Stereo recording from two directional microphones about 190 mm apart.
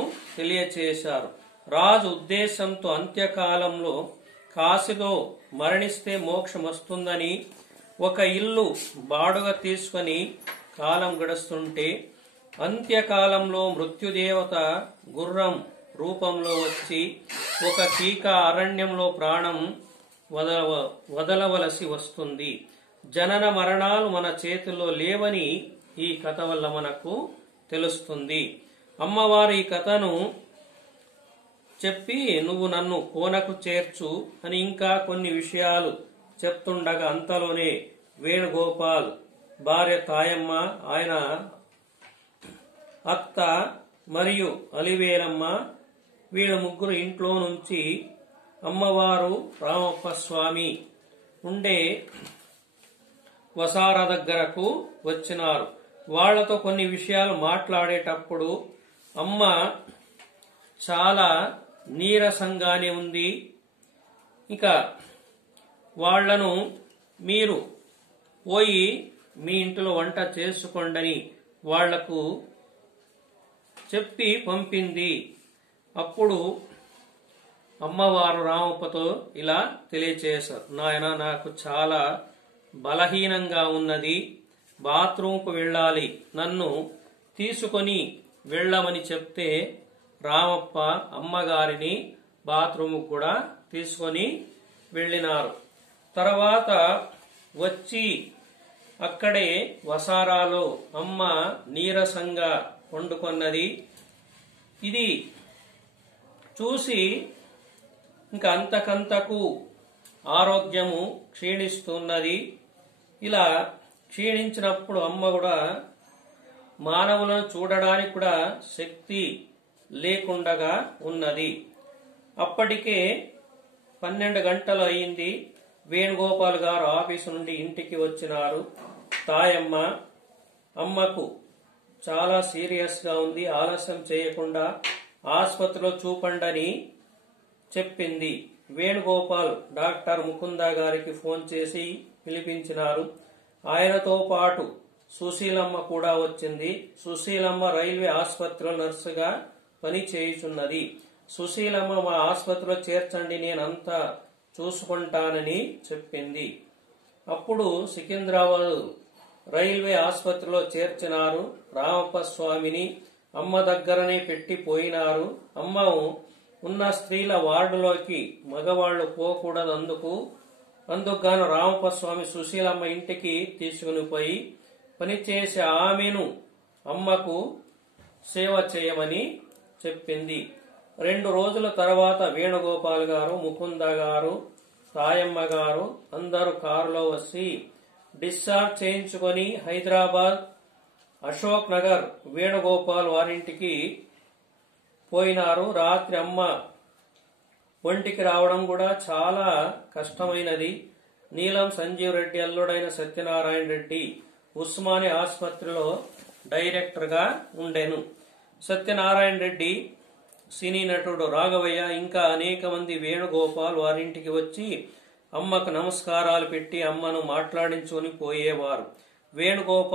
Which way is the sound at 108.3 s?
5° left (ahead or behind).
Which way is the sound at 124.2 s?
10° left (ahead or behind).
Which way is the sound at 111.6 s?
10° left (ahead or behind).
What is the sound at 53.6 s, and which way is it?
Speech, 10° left (ahead or behind).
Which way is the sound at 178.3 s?
10° left (ahead or behind).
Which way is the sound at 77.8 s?
Centre (ahead or behind).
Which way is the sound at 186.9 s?
10° left (ahead or behind).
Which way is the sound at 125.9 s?
10° left (ahead or behind).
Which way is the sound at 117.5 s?
10° left (ahead or behind).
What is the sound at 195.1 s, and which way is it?
Speech, 10° left (ahead or behind).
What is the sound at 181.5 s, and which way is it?
Speech, 10° left (ahead or behind).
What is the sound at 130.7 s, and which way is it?
Speech, 10° left (ahead or behind).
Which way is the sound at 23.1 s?
5° right (ahead or behind).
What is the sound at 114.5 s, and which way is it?
Speech, 10° left (ahead or behind).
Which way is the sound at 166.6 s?
20° left (ahead or behind).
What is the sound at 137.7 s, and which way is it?
Speech, 10° left (ahead or behind).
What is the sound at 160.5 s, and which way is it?
Speech, 20° left (ahead or behind).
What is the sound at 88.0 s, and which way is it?
Speech, centre (ahead or behind).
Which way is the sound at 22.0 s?
10° right (ahead or behind).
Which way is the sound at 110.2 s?
5° left (ahead or behind).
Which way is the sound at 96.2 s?
5° left (ahead or behind).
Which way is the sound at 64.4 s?
5° left (ahead or behind).